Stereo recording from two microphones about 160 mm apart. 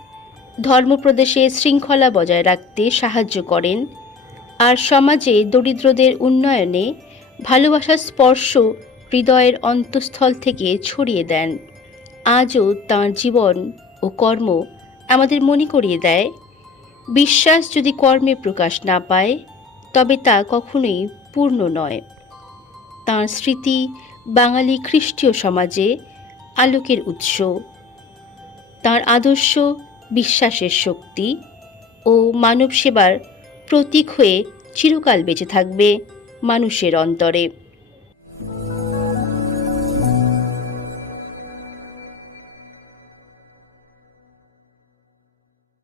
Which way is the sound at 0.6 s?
40° left (ahead or behind).